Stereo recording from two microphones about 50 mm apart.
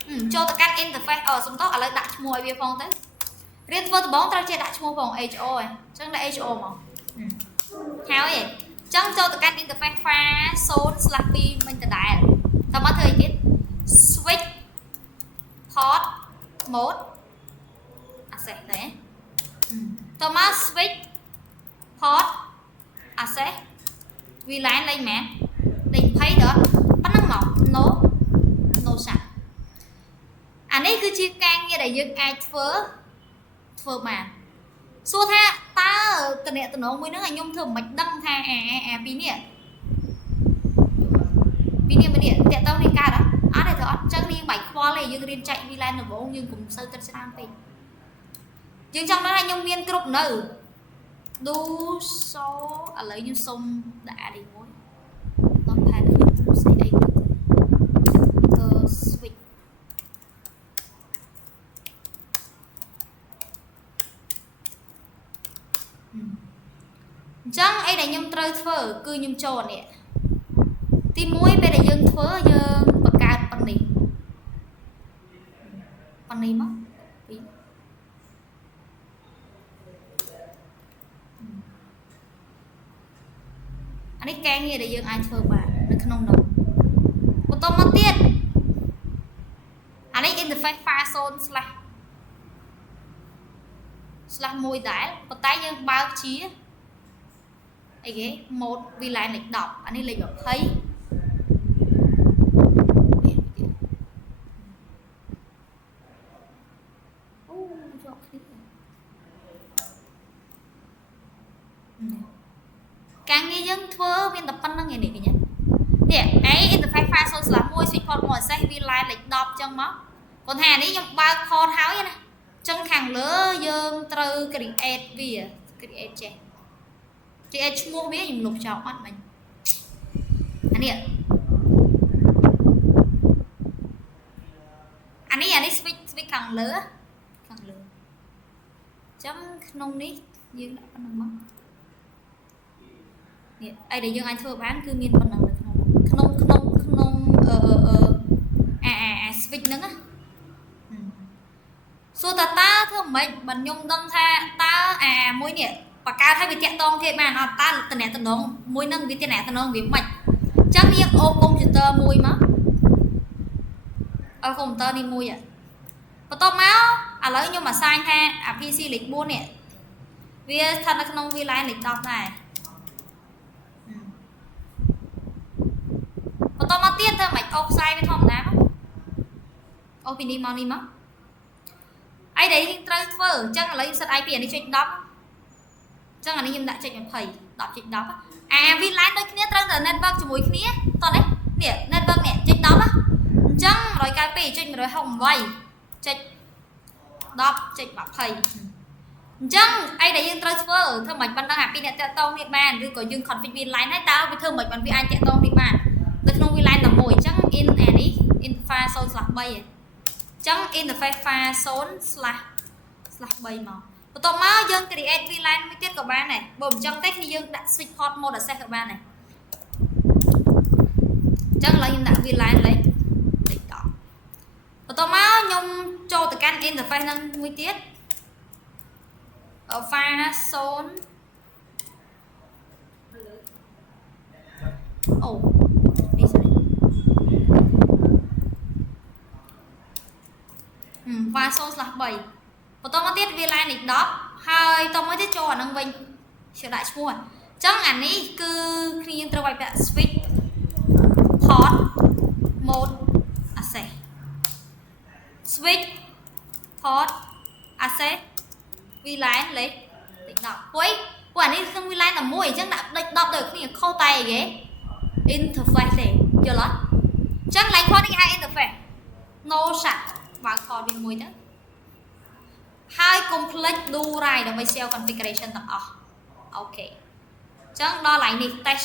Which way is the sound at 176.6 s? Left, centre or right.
Centre.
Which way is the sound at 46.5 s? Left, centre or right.
Centre.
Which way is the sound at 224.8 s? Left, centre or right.
Centre.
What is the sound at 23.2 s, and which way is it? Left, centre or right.
Computer keyboard, centre.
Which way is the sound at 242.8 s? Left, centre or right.
Centre.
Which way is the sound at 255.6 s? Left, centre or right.
Centre.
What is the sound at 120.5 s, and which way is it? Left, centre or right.
A woman's voice, centre.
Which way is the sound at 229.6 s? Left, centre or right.
Centre.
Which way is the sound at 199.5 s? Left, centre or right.
Centre.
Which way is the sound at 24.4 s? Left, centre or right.
Centre.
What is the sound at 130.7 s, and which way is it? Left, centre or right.
Speech, centre.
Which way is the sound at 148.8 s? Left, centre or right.
Centre.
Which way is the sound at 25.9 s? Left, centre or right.
Centre.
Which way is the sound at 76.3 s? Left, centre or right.
Centre.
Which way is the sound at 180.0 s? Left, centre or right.
Centre.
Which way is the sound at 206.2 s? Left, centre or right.
Centre.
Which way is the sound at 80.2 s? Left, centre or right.
Centre.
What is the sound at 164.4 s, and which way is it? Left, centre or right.
A woman's voice, centre.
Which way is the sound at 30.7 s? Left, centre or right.
Centre.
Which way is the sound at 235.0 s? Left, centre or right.
Centre.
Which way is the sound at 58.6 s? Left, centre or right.
Centre.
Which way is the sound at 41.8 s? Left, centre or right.
Centre.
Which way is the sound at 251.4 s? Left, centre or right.
Centre.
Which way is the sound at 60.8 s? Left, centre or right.
Centre.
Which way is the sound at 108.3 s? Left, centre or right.
Centre.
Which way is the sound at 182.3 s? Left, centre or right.
Centre.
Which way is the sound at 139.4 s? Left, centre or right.
Centre.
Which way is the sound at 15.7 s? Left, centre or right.
Centre.